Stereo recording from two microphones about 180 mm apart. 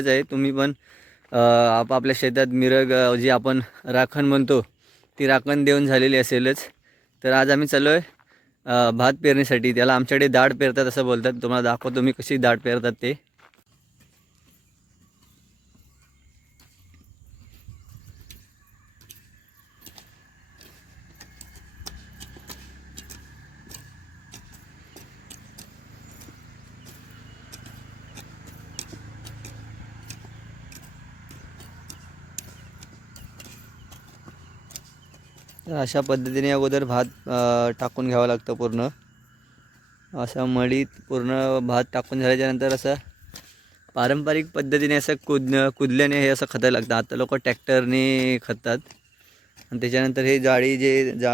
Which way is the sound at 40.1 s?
Centre (ahead or behind).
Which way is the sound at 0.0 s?
5° left (ahead or behind).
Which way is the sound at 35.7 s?
Centre (ahead or behind).